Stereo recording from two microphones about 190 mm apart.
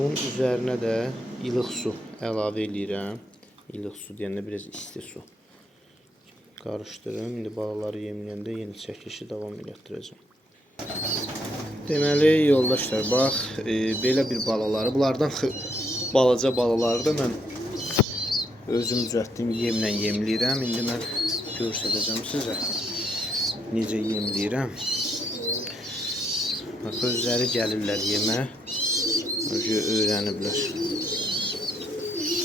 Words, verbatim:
Bunun üzərinə də ilıq su əlavə edirəm. İlıq su deyəndə biraz isti su. Qarışdırım. İndi balaları yemləyəndə yeni çəkilişi davam etdirəcəm. Deməli, yoldaşlar, bax, e, belə bir balaları. Bunlardan balaca balaları da mən özüm düzəltdiyim yemlə yemləyirəm. İndi mən göstərəcəm sizə necə yemləyirəm. Bax, özləri gəlirlər yemə. Öyrəniblər.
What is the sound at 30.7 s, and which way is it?
Bird, 25° right (ahead or behind).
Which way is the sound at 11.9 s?
5° left (ahead or behind).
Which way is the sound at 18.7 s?
20° left (ahead or behind).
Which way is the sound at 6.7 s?
Centre (ahead or behind).